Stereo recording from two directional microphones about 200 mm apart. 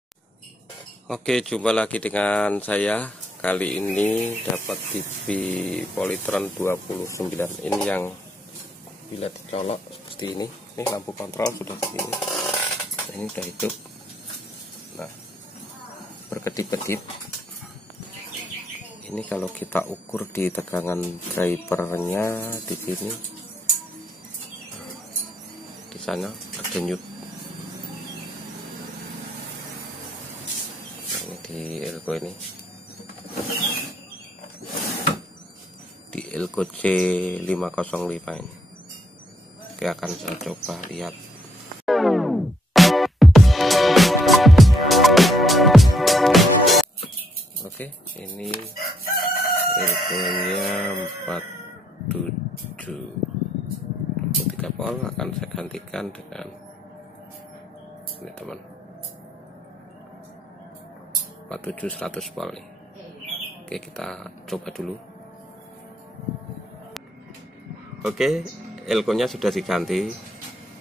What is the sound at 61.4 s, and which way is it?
Speech, 5° left (ahead or behind).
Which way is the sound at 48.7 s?
50° left (ahead or behind).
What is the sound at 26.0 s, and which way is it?
Speech, centre (ahead or behind).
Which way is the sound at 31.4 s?
5° left (ahead or behind).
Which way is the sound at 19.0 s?
5° left (ahead or behind).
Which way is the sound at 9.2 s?
30° left (ahead or behind).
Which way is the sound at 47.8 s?
5° left (ahead or behind).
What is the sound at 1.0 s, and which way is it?
Speech, centre (ahead or behind).